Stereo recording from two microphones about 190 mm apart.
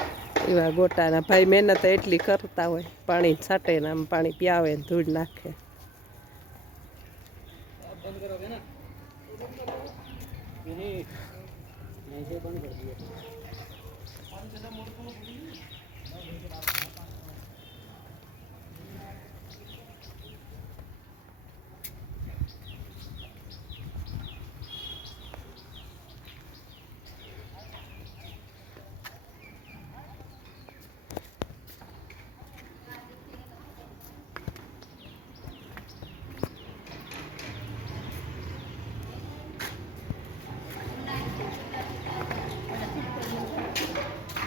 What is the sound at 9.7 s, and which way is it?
Chicken, 35° left (ahead or behind).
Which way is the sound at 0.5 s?
15° left (ahead or behind).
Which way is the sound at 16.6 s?
Centre (ahead or behind).